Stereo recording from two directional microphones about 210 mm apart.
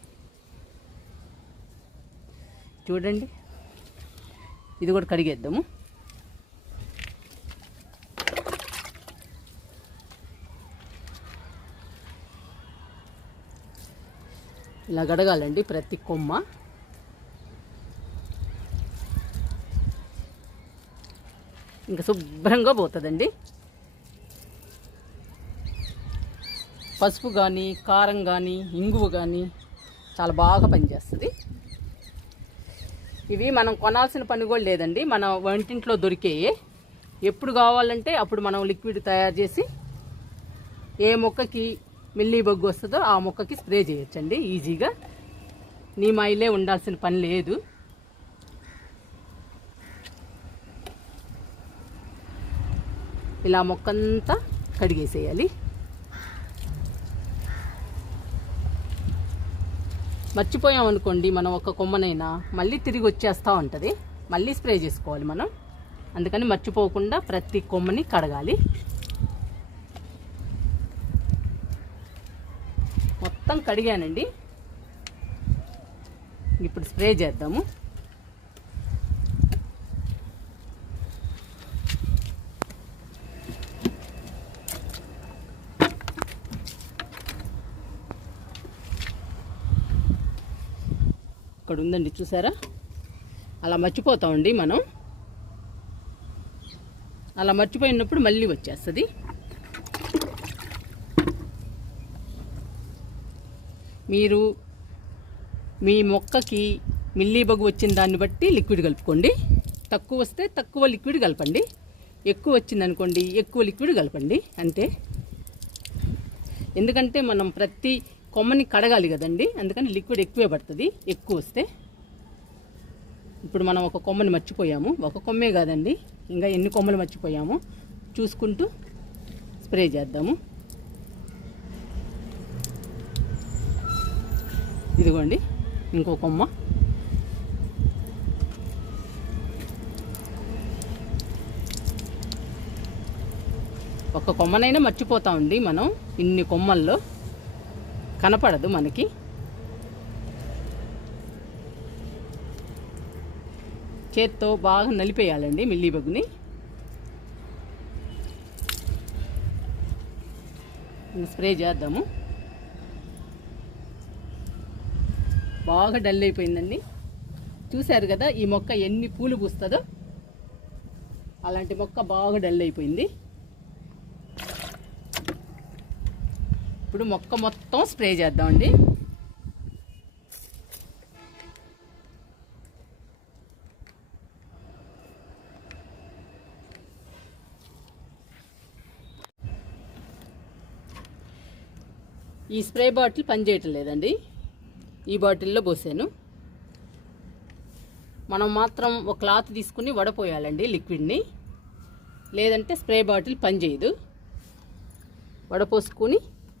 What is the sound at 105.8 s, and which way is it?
Speech, 35° left (ahead or behind).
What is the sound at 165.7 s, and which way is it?
Speech, 45° left (ahead or behind).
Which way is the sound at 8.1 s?
Centre (ahead or behind).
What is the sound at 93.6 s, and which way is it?
Speech, 40° left (ahead or behind).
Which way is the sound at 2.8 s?
10° left (ahead or behind).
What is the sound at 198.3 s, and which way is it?
Speech, 20° left (ahead or behind).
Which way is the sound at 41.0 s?
10° left (ahead or behind).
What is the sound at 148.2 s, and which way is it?
Speech, 35° left (ahead or behind).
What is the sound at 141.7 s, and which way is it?
Biting, centre (ahead or behind).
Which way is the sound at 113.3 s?
40° left (ahead or behind).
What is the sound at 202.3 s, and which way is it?
Speech, 30° left (ahead or behind).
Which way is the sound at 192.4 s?
25° left (ahead or behind).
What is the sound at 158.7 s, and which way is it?
Squish, centre (ahead or behind).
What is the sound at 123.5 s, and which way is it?
Speech, 35° left (ahead or behind).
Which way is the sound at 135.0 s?
35° left (ahead or behind).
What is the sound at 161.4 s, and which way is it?
Speech, 30° left (ahead or behind).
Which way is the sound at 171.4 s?
40° left (ahead or behind).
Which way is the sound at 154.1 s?
35° left (ahead or behind).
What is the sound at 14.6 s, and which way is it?
Speech, 20° left (ahead or behind).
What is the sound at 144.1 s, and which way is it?
Speech, 35° left (ahead or behind).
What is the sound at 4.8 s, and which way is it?
Speech, 10° right (ahead or behind).